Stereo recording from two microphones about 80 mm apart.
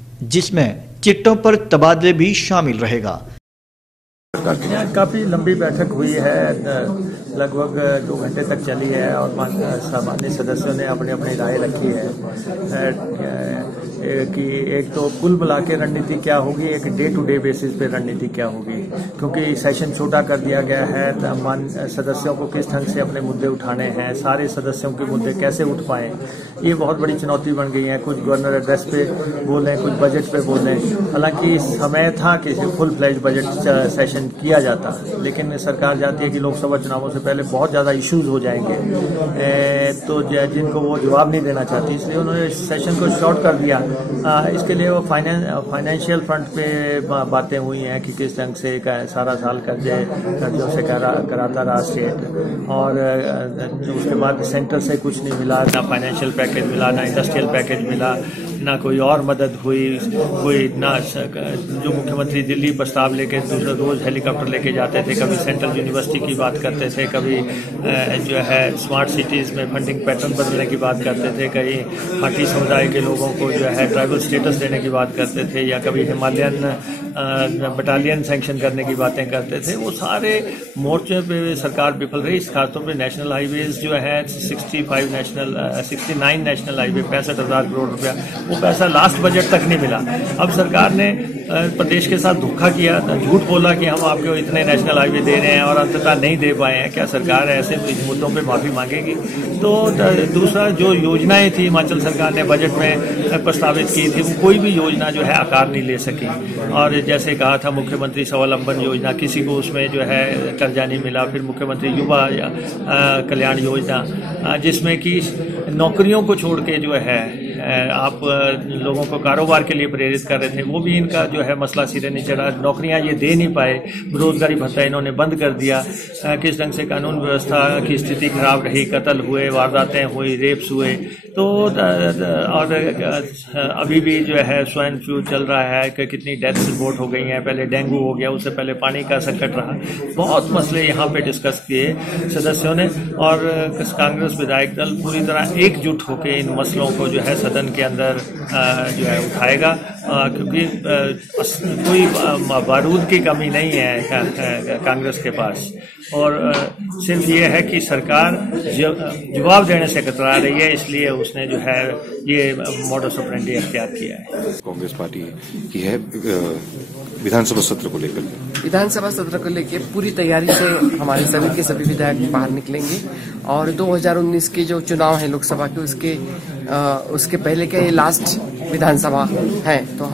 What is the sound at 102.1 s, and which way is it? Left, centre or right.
A man's voice, centre.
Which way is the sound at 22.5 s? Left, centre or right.
Right.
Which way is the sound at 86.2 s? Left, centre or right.
Right.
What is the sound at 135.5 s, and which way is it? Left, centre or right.
A man's voice, right.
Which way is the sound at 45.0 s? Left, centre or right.
Right.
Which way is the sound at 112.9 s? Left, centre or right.
Right.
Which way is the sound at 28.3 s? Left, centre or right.
Right.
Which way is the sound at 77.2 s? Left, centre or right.
Right.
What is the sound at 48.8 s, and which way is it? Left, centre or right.
A man's voice, right.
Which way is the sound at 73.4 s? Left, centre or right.
Right.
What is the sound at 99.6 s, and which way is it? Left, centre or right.
A man's voice, right.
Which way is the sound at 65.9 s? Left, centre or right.
Right.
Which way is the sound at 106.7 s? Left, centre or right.
Right.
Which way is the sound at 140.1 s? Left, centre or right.
Right.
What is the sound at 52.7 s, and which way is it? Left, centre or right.
A man's voice, right.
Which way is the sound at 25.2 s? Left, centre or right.
Right.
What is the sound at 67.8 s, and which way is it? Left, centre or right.
Speech, right.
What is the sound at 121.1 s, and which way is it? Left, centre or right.
A man's voice, right.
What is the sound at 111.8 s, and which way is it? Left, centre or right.
A man's voice, right.